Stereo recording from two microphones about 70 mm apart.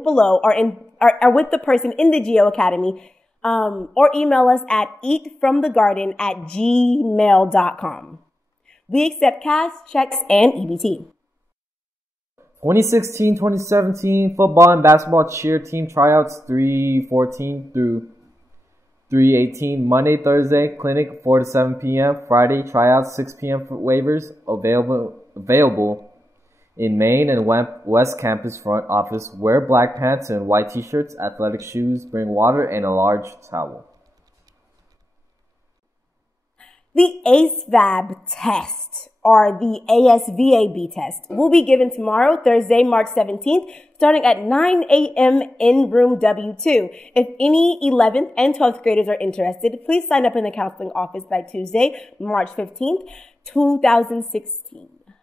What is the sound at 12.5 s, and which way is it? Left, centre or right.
Speech, right.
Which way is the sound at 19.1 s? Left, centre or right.
Right.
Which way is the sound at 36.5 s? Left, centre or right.
Centre.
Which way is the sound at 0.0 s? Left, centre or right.
Centre.